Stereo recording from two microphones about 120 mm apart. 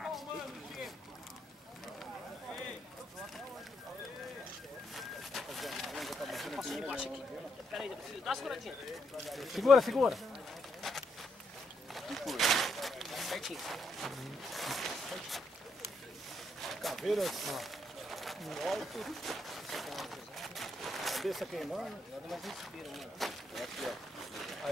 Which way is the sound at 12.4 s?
Centre (ahead or behind).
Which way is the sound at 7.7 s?
Centre (ahead or behind).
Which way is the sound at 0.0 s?
Centre (ahead or behind).